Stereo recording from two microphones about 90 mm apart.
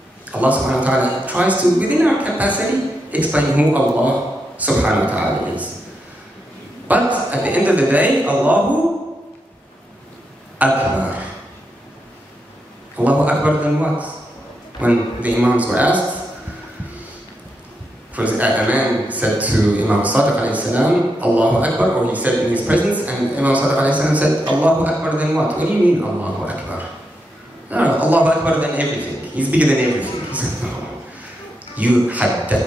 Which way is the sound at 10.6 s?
15° right (ahead or behind).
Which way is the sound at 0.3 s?
15° right (ahead or behind).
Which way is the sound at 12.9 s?
15° right (ahead or behind).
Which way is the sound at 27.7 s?
15° right (ahead or behind).